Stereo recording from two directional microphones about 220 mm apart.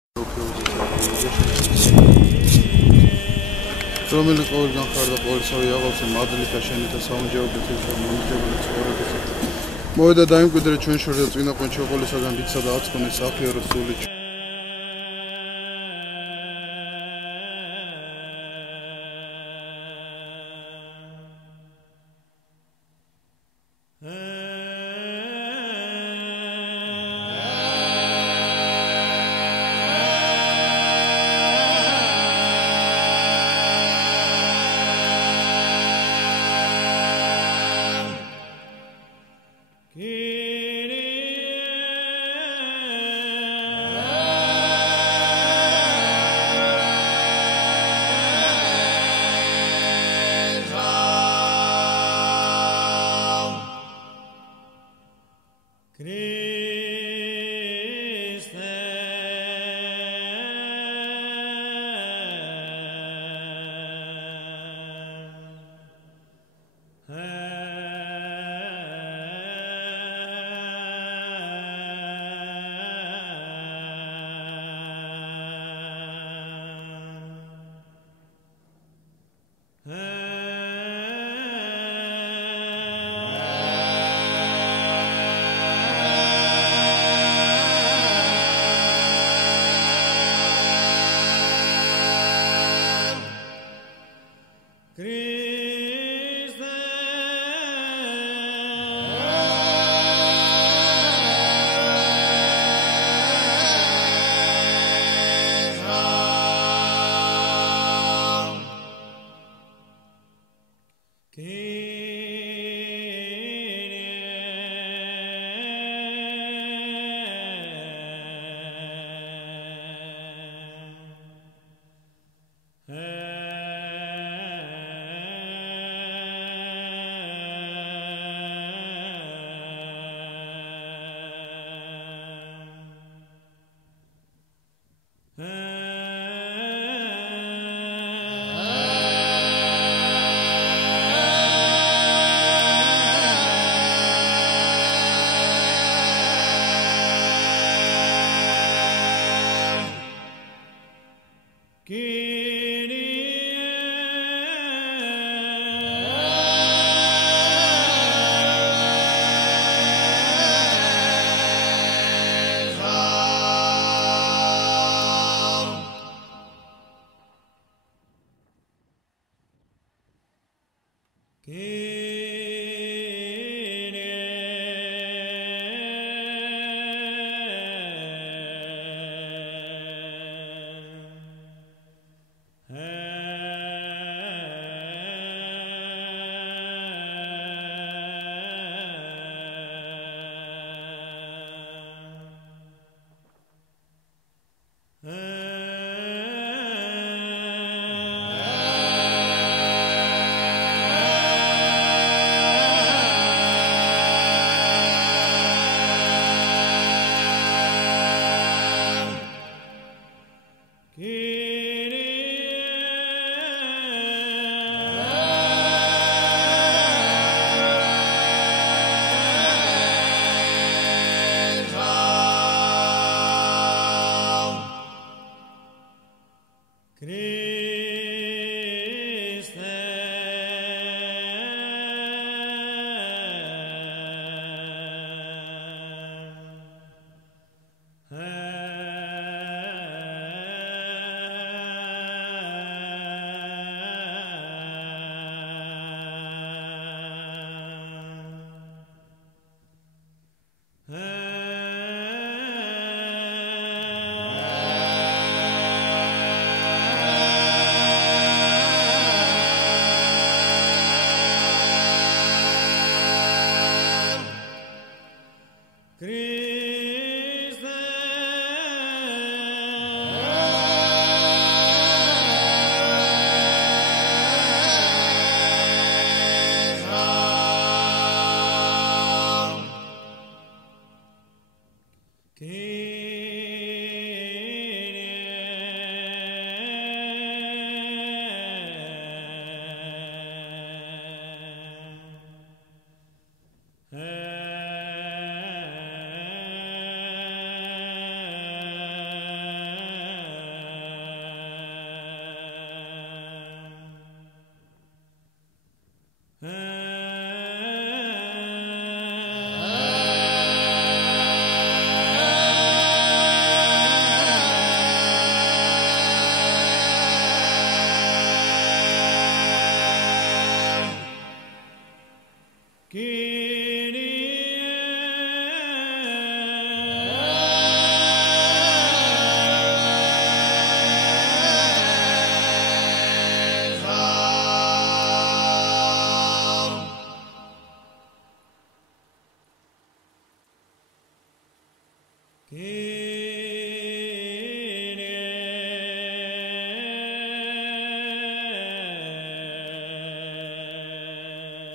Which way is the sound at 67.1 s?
45° left (ahead or behind).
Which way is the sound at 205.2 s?
25° right (ahead or behind).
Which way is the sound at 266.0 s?
40° left (ahead or behind).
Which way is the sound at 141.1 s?
25° right (ahead or behind).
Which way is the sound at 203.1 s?
5° right (ahead or behind).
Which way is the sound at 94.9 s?
40° left (ahead or behind).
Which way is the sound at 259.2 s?
25° right (ahead or behind).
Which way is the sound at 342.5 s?
45° left (ahead or behind).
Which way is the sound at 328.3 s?
20° right (ahead or behind).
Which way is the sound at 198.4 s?
5° right (ahead or behind).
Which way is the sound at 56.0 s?
40° left (ahead or behind).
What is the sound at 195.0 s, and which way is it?
Mantra, 40° left (ahead or behind).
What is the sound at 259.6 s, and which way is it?
Music, 5° right (ahead or behind).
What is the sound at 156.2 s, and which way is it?
Music, 20° right (ahead or behind).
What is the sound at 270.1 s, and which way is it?
Music, 10° right (ahead or behind).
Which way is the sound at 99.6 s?
25° right (ahead or behind).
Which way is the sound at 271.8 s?
25° right (ahead or behind).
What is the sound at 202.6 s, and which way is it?
Music, 25° right (ahead or behind).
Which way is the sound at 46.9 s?
20° right (ahead or behind).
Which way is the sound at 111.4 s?
40° left (ahead or behind).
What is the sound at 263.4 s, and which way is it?
Music, 25° right (ahead or behind).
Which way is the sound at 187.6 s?
35° left (ahead or behind).